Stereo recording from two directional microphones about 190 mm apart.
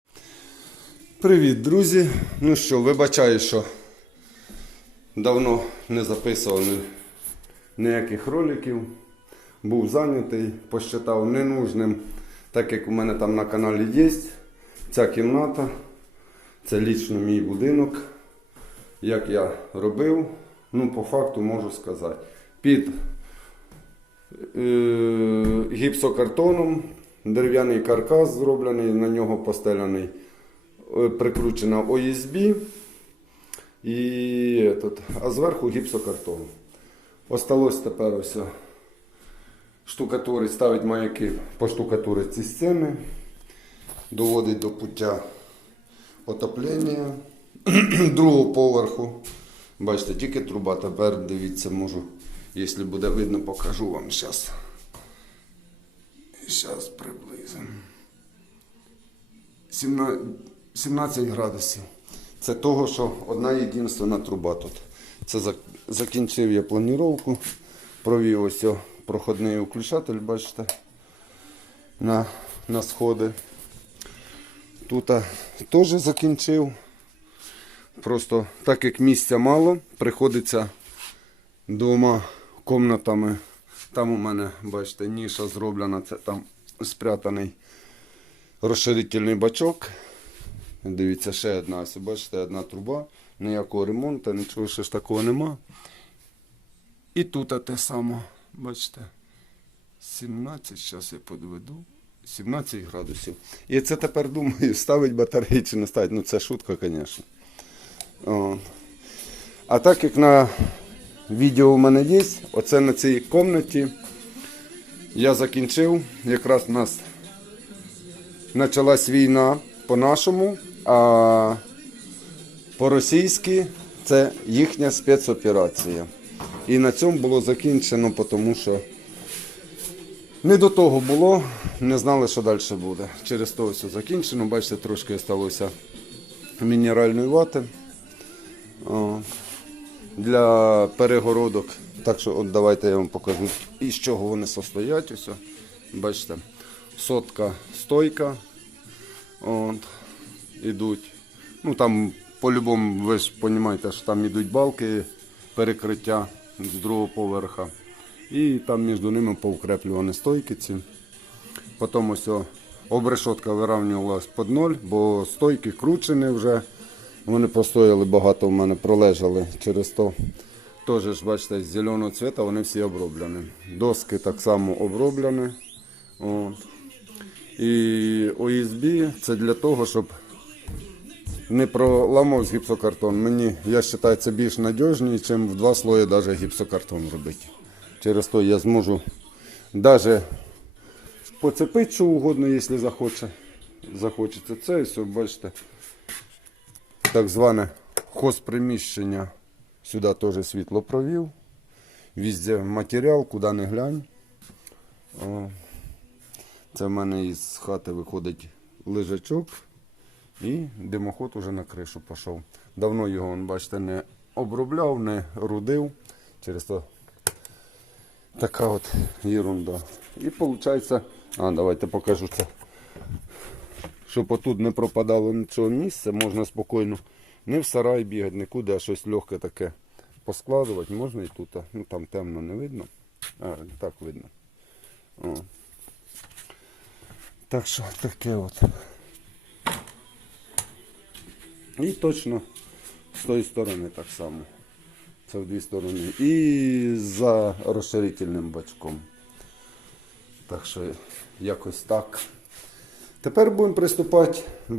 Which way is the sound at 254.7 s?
15° right (ahead or behind).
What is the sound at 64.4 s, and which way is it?
Speech, 10° left (ahead or behind).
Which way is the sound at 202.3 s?
15° right (ahead or behind).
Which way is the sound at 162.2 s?
10° right (ahead or behind).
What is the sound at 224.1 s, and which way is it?
Speech, 5° right (ahead or behind).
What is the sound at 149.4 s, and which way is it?
Speech, 15° right (ahead or behind).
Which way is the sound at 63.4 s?
20° left (ahead or behind).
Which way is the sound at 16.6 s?
5° right (ahead or behind).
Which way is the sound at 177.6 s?
10° right (ahead or behind).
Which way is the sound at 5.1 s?
5° right (ahead or behind).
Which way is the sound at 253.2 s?
15° right (ahead or behind).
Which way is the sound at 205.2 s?
10° right (ahead or behind).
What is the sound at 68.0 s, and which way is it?
Speech, 10° right (ahead or behind).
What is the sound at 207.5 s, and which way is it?
Speech, 5° right (ahead or behind).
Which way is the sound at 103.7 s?
5° left (ahead or behind).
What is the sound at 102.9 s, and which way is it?
Speech, 30° right (ahead or behind).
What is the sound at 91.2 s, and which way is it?
Speech, centre (ahead or behind).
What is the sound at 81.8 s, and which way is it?
Speech, 30° right (ahead or behind).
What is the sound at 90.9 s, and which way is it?
Speech, 20° right (ahead or behind).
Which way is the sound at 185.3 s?
25° right (ahead or behind).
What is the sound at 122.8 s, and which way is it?
Speech, centre (ahead or behind).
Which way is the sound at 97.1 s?
5° right (ahead or behind).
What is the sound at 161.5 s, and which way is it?
Music, 10° right (ahead or behind).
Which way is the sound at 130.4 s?
20° left (ahead or behind).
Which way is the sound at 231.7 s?
10° right (ahead or behind).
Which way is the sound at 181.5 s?
10° right (ahead or behind).